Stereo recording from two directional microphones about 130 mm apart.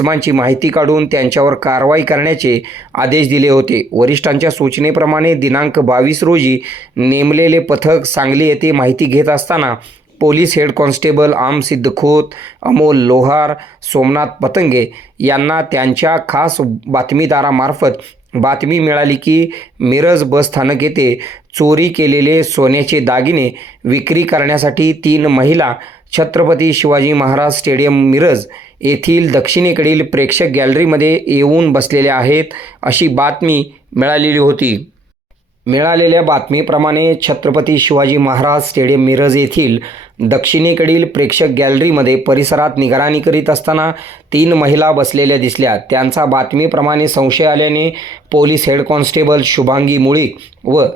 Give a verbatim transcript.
ची माहिती काढून त्यांच्यावर कारवाई करण्याचे आदेश दिले होते। वरिष्ठांच्या सूचनेप्रमाणे दिनांक बावीस रोजी नेमलेले पथक सांगली येथे माहिती घेत असताना पोलीस हेड कॉन्स्टेबल आम सिद्धखोत, अमोल लोहार, सोमनाथ पतंगे यांना त्यांच्या खास बातमीदारामार्फत बातमी मिळाली की मिरज बस स्थानक येथे चोरी केलेले सोन्याचे दागिने विक्री करण्यासाठी तीन महिला छत्रपती शिवाजी महाराज स्टेडियम मिरज येथील दक्षिणेकडील प्रेक्षक गॅलरीमध्ये येऊन बसलेल्या आहेत अशी बातमी मिळालेली होती। मिळालेल्या बातमीप्रमाणे छत्रपती शिवाजी महाराज स्टेडियम मिरज येथील दक्षिणेकडील प्रेक्षक गॅलरीमध्ये परिसरात निगराणी करीत असताना तीन महिला बसलेल्या दिसल्या। त्यांचा बातमीप्रमाणे संशय आल्याने police head constable Shubhangi Mulik व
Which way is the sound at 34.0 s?
15° right (ahead or behind).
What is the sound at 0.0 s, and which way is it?
Speech, 25° right (ahead or behind).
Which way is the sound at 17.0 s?
25° right (ahead or behind).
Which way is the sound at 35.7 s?
30° right (ahead or behind).